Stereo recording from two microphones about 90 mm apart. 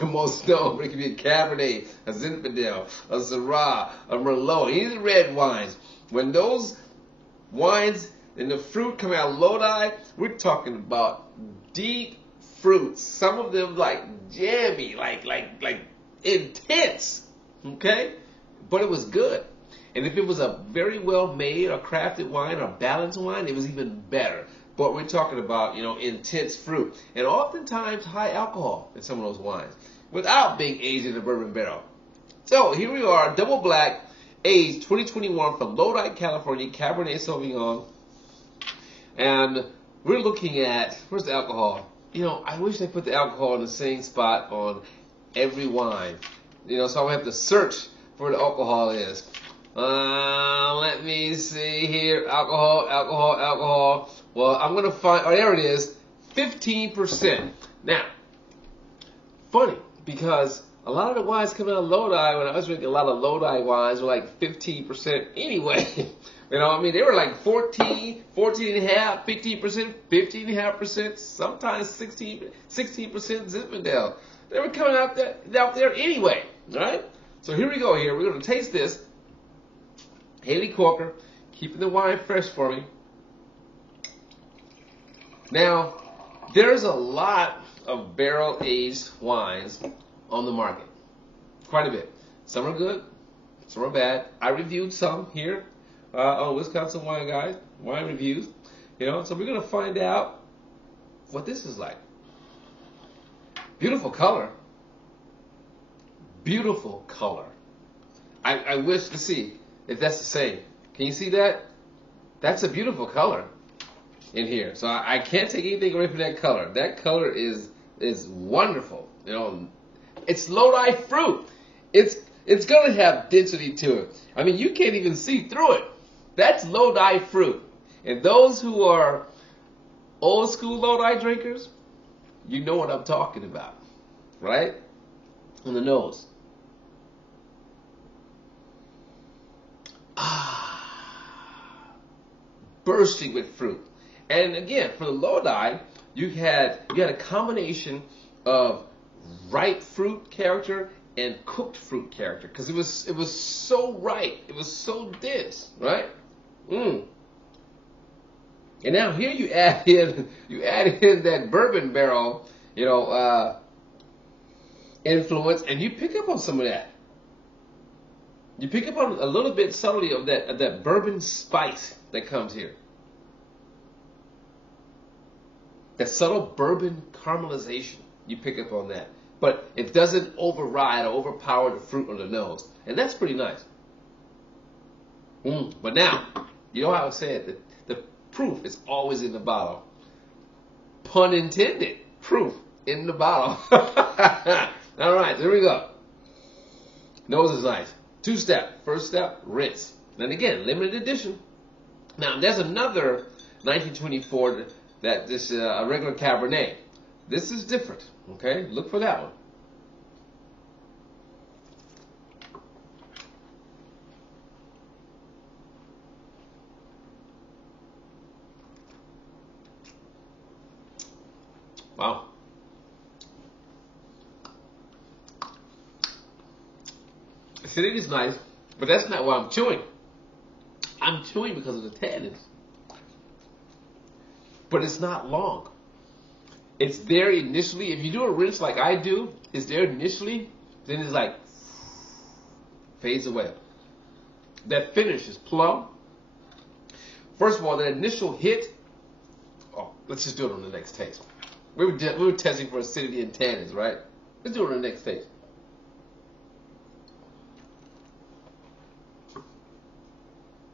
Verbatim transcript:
Most known, it could be a Cabernet, a Zinfandel, a Syrah, a Merlot, any red wines. When those wines and the fruit come out of Lodi, we're talking about deep fruits. Some of them like jammy, like like like intense. Okay, but it was good. And if it was a very well made or crafted wine or balanced wine, it was even better. But we're talking about, you know, intense fruit. And oftentimes high alcohol in some of those wines without being aged in a bourbon barrel. So here we are, double black, aged twenty twenty-one from Lodi, California, Cabernet Sauvignon. And we're looking at, where's the alcohol? You know, I wish they put the alcohol in the same spot on every wine. You know, so I have to search for where the alcohol is. Uh, let me see here. Alcohol, alcohol, alcohol. Well, I'm going to find, oh, there it is, fifteen percent. Now, funny, because a lot of the wines coming out of Lodi, when I was drinking a lot of Lodi wines, were like fifteen percent anyway. You know, I mean, they were like fourteen, fourteen and a half, fifteen percent, fifteen and a half percent, sometimes sixteen, sixteen percent Zinfandel. They were coming out there, out there anyway, all right? So here we go here. We're going to taste this. Haley Corker, keeping the wine fresh for me. Now, there's a lot of barrel-aged wines on the market. Quite a bit. Some are good, some are bad. I reviewed some here uh, on Wisconsin Wine Guide, wine reviews. You know, so we're going to find out what this is like. Beautiful color. Beautiful color. I, I wish to see if that's the same. Can you see that? That's a beautiful color in here. So I, I can't take anything away from that color. That color is is wonderful. You know, it's Lodi fruit. It's it's gonna have density to it. I mean, you can't even see through it. That's Lodi fruit. And those who are old school Lodi drinkers, you know what I'm talking about, right? On the nose. Ah, bursting with fruit. And again, for the Lodi, you had you had a combination of ripe fruit character and cooked fruit character, because it was it was so ripe, it was so dense, right? Mm. And now here you add in you add in that bourbon barrel, you know, uh, influence, and you pick up on some of that. You pick up on a little bit subtly of that of that bourbon spice that comes here. That subtle bourbon caramelization, you pick up on that. But it doesn't override or overpower the fruit on the nose. And that's pretty nice. Mm. But now, you know how I said that the proof is always in the bottle. Pun intended. Proof in the bottle. All right, there we go. Nose is nice. Two step. First step, rinse. Then again, limited edition. Now, there's another nineteen twenty-four that this uh, a regular Cabernet. This is different. Okay, look for that one. Wow. Acidity is nice, but that's not why I'm chewing. I'm chewing because of the tannins. But it's not long. It's there initially. If you do a rinse like I do, it's there initially, then it's like fades away. That finish is plum. First of all, that initial hit. Oh, let's just do it on the next taste. We were we were testing for acidity and tannins, right? Let's do it on the next taste.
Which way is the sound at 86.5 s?
5° left (ahead or behind).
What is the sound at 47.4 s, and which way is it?
A man's voice, 5° left (ahead or behind).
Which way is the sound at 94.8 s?
15° left (ahead or behind).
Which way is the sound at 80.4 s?
15° left (ahead or behind).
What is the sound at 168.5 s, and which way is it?
Speech, 10° left (ahead or behind).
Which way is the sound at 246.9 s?
5° left (ahead or behind).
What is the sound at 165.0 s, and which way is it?
Speech, 10° left (ahead or behind).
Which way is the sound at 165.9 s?
5° left (ahead or behind).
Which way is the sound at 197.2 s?
15° left (ahead or behind).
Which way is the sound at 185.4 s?
10° left (ahead or behind).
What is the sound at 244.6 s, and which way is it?
A man's voice, 10° left (ahead or behind).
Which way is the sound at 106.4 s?
10° left (ahead or behind).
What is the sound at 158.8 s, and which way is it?
Speech, 10° left (ahead or behind).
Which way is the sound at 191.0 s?
10° left (ahead or behind).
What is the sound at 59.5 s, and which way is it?
A man's voice, 5° left (ahead or behind).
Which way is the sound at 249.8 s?
10° left (ahead or behind).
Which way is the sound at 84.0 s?
15° left (ahead or behind).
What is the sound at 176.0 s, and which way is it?
Speech, 10° left (ahead or behind).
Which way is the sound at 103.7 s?
10° left (ahead or behind).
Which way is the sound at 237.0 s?
10° left (ahead or behind).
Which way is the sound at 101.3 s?
10° left (ahead or behind).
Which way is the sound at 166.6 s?
10° left (ahead or behind).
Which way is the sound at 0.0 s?
10° left (ahead or behind).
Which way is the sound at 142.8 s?
10° left (ahead or behind).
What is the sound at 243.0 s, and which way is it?
A man's voice, 15° left (ahead or behind).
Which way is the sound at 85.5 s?
10° left (ahead or behind).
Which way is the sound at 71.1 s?
10° left (ahead or behind).